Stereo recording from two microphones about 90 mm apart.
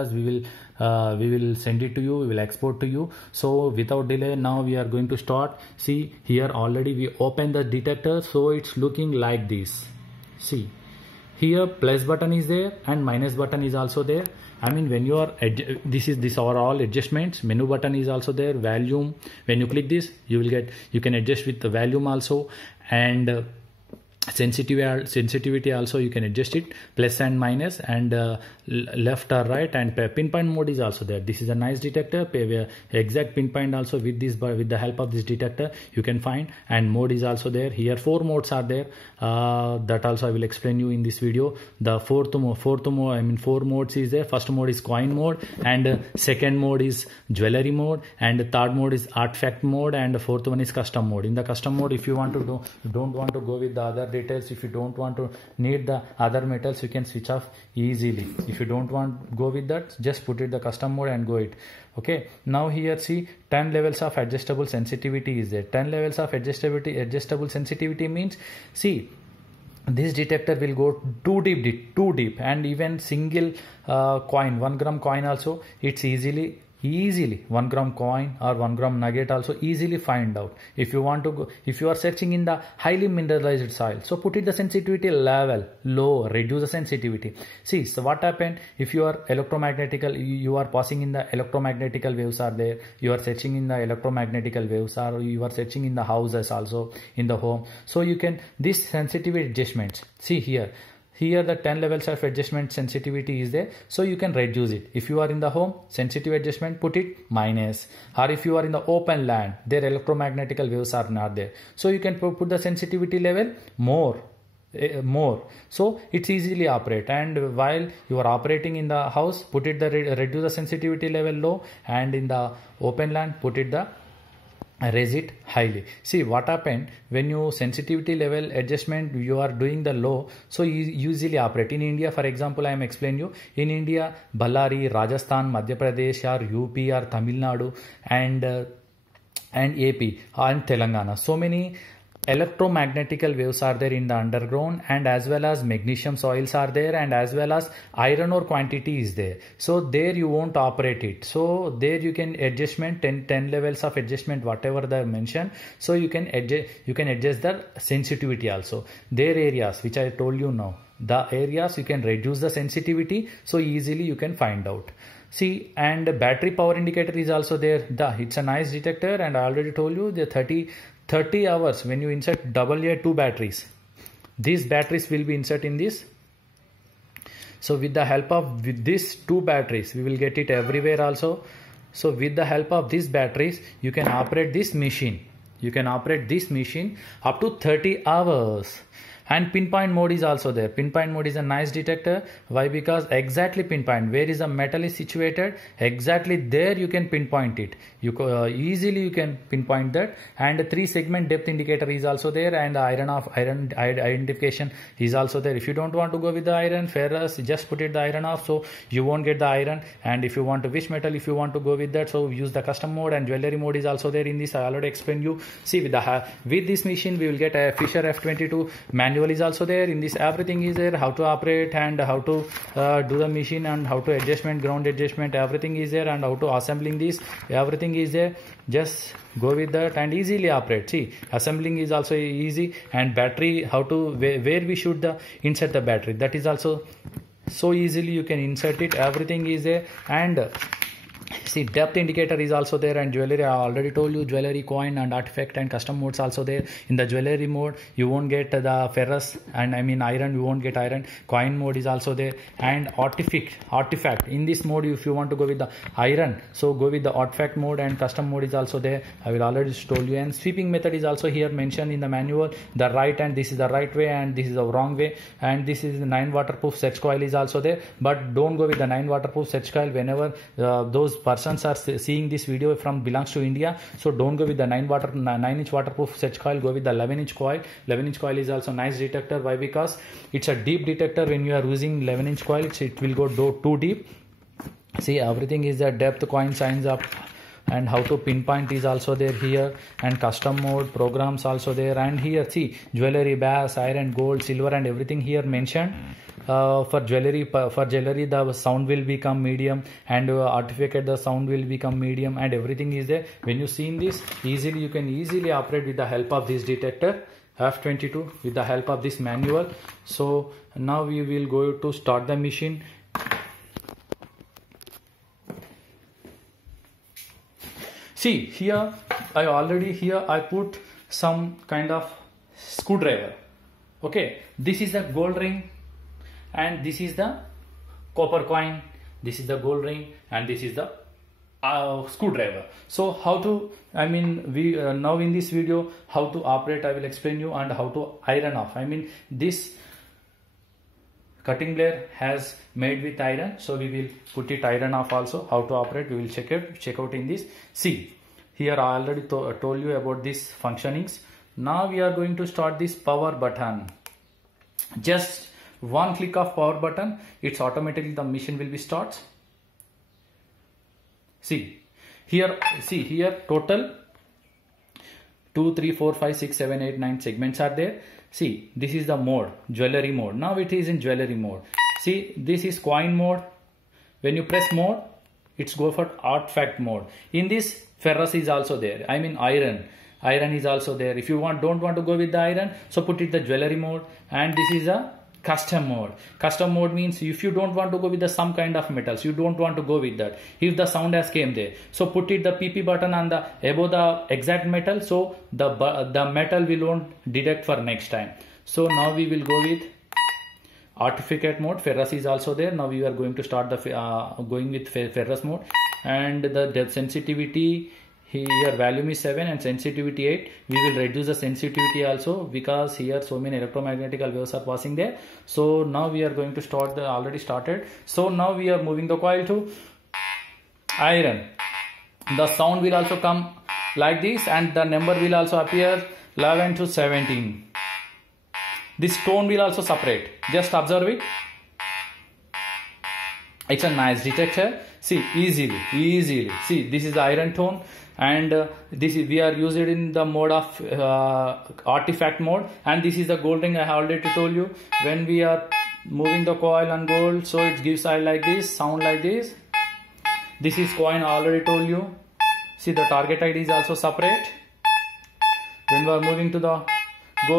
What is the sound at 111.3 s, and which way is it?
Speech, 15° left (ahead or behind).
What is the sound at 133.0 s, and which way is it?
Speech, 20° left (ahead or behind).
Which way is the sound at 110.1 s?
20° left (ahead or behind).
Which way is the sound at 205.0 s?
5° left (ahead or behind).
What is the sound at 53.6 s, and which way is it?
Speech, 35° left (ahead or behind).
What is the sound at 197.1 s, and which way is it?
Speech, 10° left (ahead or behind).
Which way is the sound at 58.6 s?
25° left (ahead or behind).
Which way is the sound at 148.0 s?
5° left (ahead or behind).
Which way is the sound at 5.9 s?
25° left (ahead or behind).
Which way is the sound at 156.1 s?
20° left (ahead or behind).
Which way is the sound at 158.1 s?
15° left (ahead or behind).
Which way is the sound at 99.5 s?
25° left (ahead or behind).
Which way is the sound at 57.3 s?
40° left (ahead or behind).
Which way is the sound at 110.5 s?
10° left (ahead or behind).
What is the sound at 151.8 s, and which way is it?
Speech, 5° left (ahead or behind).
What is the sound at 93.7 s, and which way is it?
Speech, 25° left (ahead or behind).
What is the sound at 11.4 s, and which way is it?
Speech, 25° left (ahead or behind).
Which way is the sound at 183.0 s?
5° left (ahead or behind).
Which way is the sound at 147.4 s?
25° left (ahead or behind).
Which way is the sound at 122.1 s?
5° left (ahead or behind).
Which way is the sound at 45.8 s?
15° left (ahead or behind).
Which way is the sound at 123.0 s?
20° left (ahead or behind).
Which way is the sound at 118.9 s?
15° left (ahead or behind).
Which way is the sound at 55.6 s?
50° left (ahead or behind).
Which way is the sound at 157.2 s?
5° left (ahead or behind).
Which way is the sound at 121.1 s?
25° left (ahead or behind).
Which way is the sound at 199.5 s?
30° left (ahead or behind).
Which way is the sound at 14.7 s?
20° left (ahead or behind).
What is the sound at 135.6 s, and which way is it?
Speech, 10° left (ahead or behind).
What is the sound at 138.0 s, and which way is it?
Speech, 25° left (ahead or behind).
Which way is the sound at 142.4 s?
5° left (ahead or behind).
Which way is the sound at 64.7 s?
20° left (ahead or behind).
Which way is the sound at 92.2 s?
15° left (ahead or behind).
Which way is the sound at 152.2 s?
20° left (ahead or behind).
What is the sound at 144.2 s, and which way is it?
Speech, 15° left (ahead or behind).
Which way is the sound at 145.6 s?
20° left (ahead or behind).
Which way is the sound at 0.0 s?
20° left (ahead or behind).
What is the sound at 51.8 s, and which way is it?
Speech, 20° left (ahead or behind).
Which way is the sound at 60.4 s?
10° left (ahead or behind).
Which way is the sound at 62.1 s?
35° left (ahead or behind).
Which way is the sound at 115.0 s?
25° left (ahead or behind).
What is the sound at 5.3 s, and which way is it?
Speech, 10° left (ahead or behind).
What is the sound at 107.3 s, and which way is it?
Speech, 20° left (ahead or behind).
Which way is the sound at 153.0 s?
10° left (ahead or behind).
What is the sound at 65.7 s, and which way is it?
Speech, 40° left (ahead or behind).